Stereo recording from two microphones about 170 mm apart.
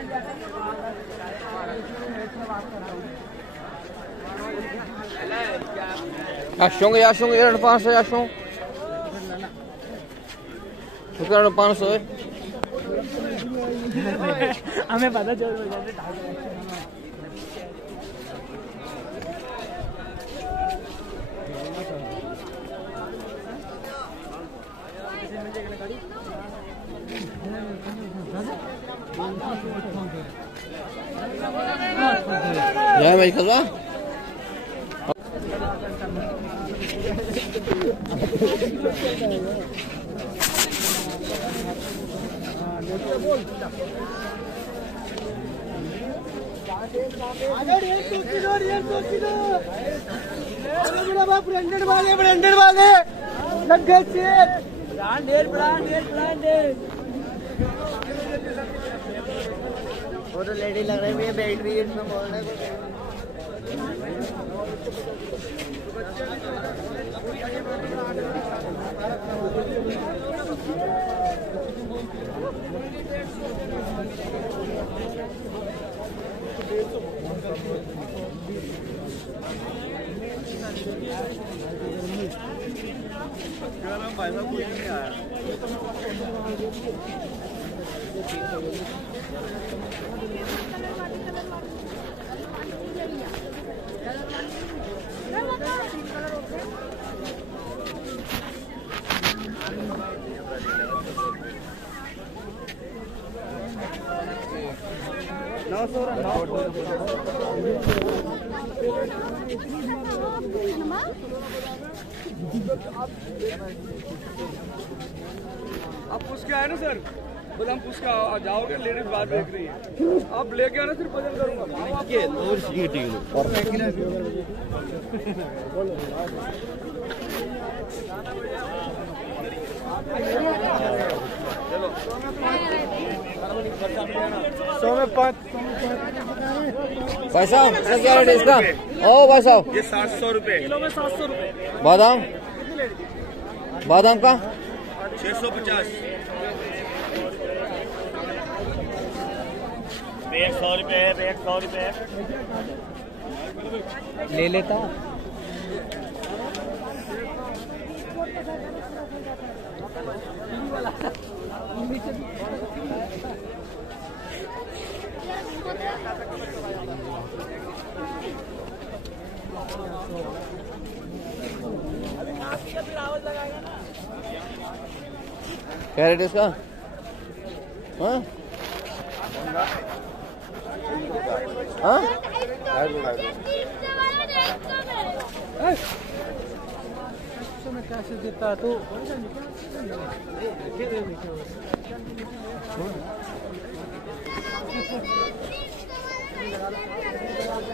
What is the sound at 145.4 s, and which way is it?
A man's voice, 60° left (ahead or behind).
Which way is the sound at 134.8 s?
20° left (ahead or behind).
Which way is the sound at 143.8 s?
45° left (ahead or behind).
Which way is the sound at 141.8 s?
40° left (ahead or behind).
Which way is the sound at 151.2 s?
10° left (ahead or behind).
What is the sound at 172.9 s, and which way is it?
Speech, 10° right (ahead or behind).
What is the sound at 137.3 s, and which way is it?
A man's voice, 45° left (ahead or behind).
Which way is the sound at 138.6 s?
60° left (ahead or behind).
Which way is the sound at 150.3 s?
55° left (ahead or behind).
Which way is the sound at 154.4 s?
55° left (ahead or behind).